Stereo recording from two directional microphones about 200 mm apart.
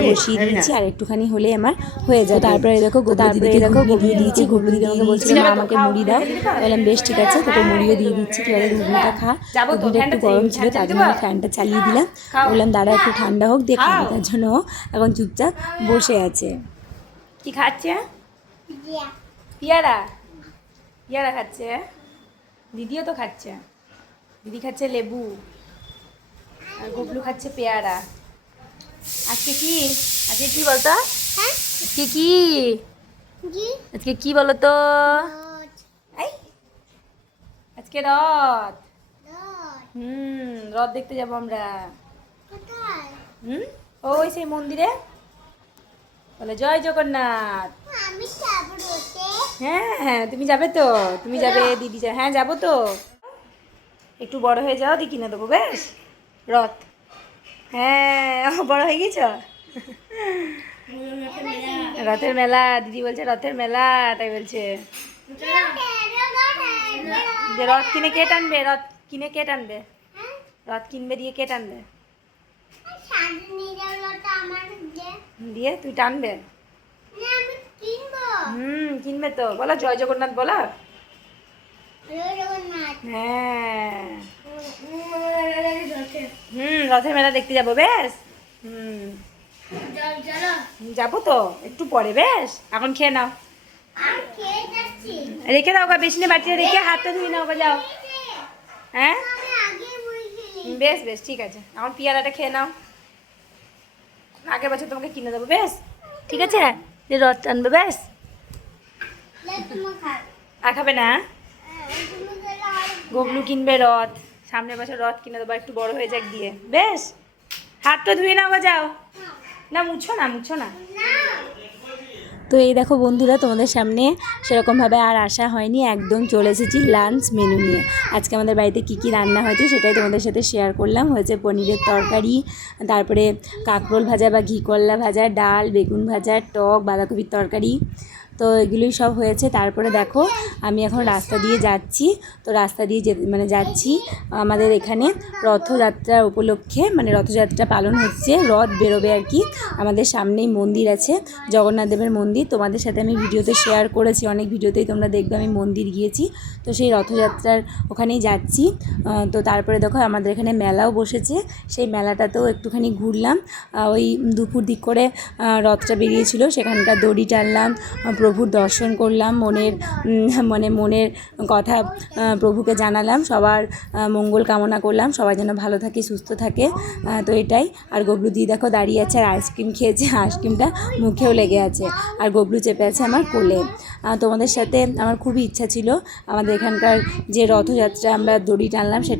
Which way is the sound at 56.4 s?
10° right (ahead or behind).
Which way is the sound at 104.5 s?
5° right (ahead or behind).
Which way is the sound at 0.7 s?
25° left (ahead or behind).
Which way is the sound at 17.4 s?
Centre (ahead or behind).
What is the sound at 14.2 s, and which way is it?
A woman's voice, 25° left (ahead or behind).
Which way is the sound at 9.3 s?
30° left (ahead or behind).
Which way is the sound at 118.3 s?
10° right (ahead or behind).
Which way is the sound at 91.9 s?
10° right (ahead or behind).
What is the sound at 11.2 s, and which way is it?
A woman's voice, 30° left (ahead or behind).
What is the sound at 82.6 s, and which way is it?
A child's voice, 25° right (ahead or behind).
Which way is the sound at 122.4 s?
30° left (ahead or behind).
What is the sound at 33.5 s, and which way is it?
A child's voice, 25° right (ahead or behind).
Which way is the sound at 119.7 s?
10° right (ahead or behind).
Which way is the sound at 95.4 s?
10° right (ahead or behind).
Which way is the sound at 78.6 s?
10° right (ahead or behind).